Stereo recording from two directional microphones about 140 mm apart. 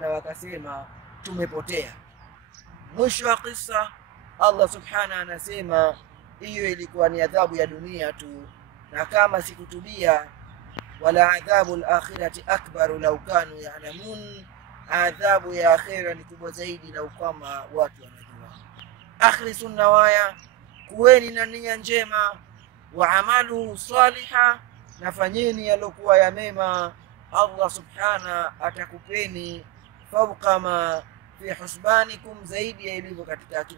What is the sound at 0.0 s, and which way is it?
Speech, 20° right (ahead or behind).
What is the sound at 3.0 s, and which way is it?
Speech, 15° right (ahead or behind).